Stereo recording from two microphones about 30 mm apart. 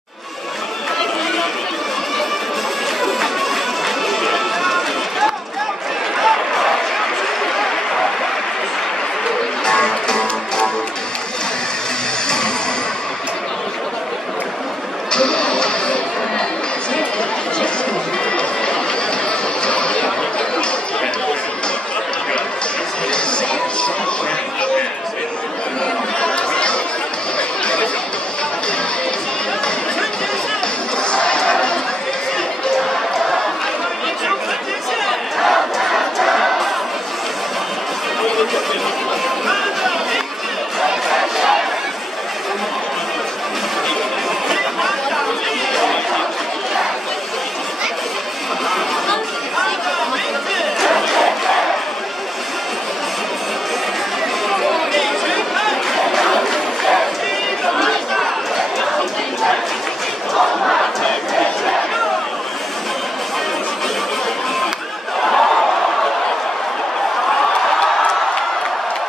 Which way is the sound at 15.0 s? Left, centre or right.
Left.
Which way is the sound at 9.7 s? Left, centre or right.
Left.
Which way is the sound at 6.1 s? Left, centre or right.
Centre.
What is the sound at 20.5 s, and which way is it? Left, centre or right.
Chatter, left.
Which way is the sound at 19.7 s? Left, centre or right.
Left.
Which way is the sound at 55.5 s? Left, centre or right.
Centre.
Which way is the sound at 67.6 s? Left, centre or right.
Centre.